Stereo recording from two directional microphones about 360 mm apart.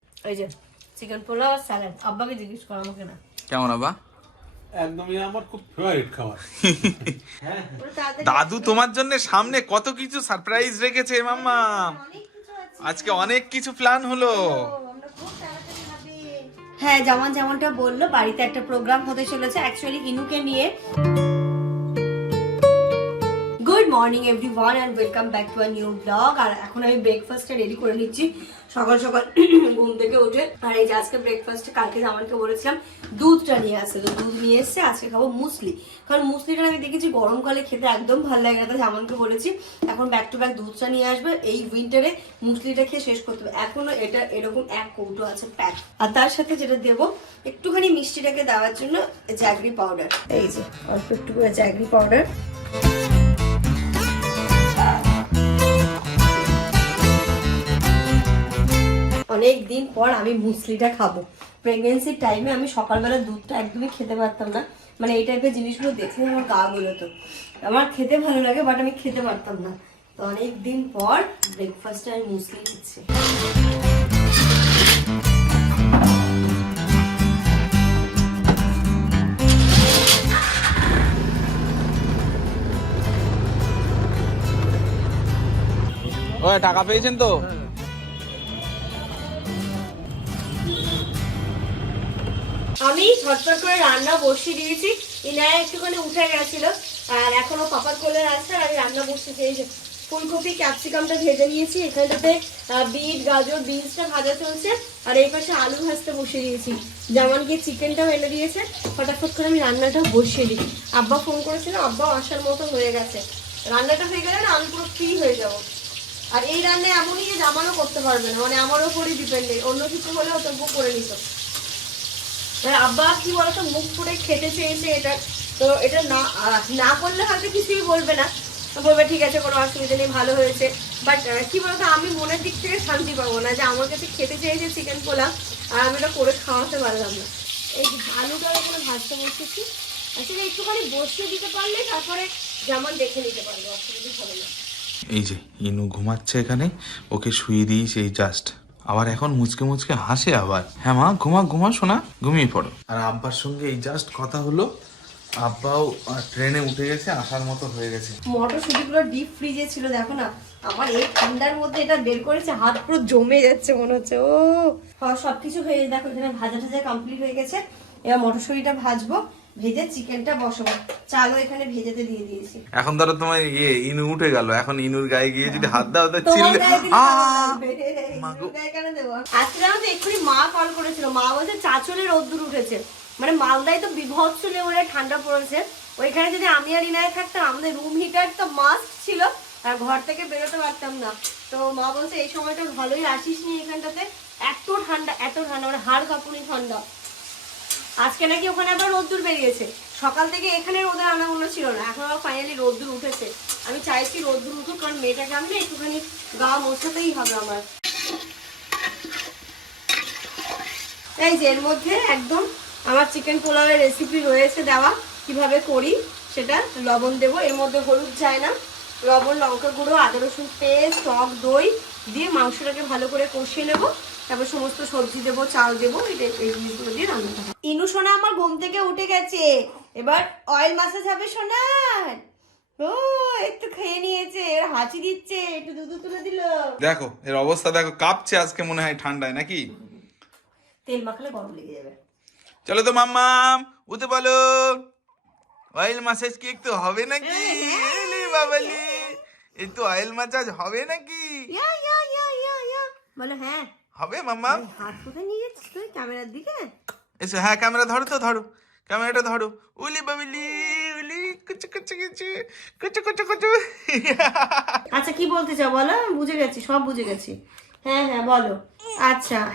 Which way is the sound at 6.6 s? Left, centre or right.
Centre.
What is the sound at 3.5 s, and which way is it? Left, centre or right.
A man's voice, centre.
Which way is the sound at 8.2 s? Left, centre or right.
Centre.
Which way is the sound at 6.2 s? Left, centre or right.
Right.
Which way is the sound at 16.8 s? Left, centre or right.
Centre.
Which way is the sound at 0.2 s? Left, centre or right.
Right.